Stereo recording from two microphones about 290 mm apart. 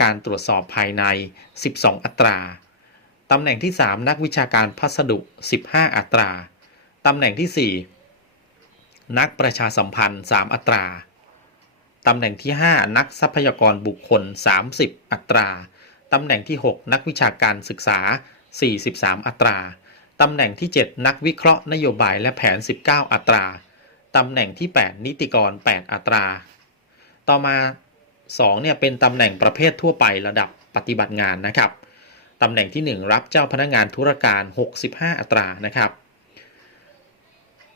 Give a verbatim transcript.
การตรวจสอบภายในสิบสองอัตราตำแหน่งที่สามนักวิชาการพัสดุสิบห้าอัตราตำแหน่งที่สี่นักประชาสัมพันธ์สามอัตราตำแหน่งที่ห้านักทรัพยากรบุคคลสามสิบอัตราตำแหน่งที่หกนักวิชาการศึกษาสี่สิบสามอัตราตำแหน่งที่เจ็ดนักวิเคราะห์นโยบายและแผนสิบเก้าอัตราตำแหน่งที่แปดนิติกรแปดอัตราต่อมาสองเนี่ยเป็นตำแหน่งประเภททั่วไประดับปฏิบัติงานนะครับตำแหน่งที่หนึ่งรับเจ้าพนักงานธุรการหกสิบห้าอัตรานะครับ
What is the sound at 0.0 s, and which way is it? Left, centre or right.
Speech, left.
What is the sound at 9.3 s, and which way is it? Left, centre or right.
Speech, left.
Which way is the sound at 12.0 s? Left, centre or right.
Left.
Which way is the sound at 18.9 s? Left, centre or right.
Left.